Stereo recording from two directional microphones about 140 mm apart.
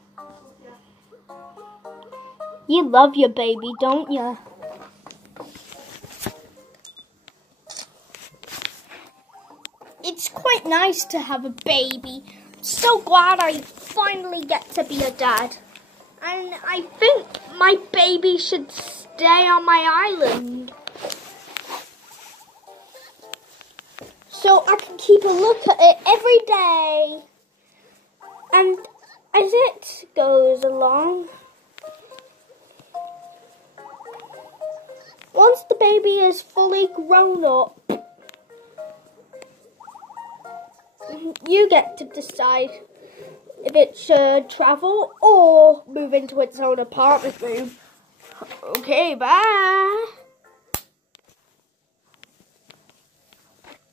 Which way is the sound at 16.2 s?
15° right (ahead or behind).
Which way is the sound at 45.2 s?
65° right (ahead or behind).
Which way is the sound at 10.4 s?
20° left (ahead or behind).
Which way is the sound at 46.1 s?
80° right.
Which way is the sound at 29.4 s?
90° right.